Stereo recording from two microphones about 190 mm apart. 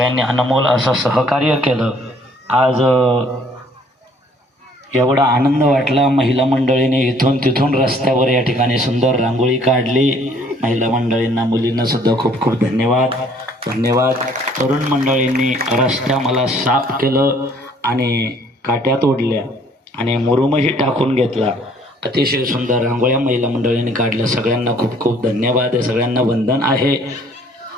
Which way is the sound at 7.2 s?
50° right (ahead or behind).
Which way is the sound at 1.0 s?
5° right (ahead or behind).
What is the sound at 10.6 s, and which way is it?
Speech, 40° right (ahead or behind).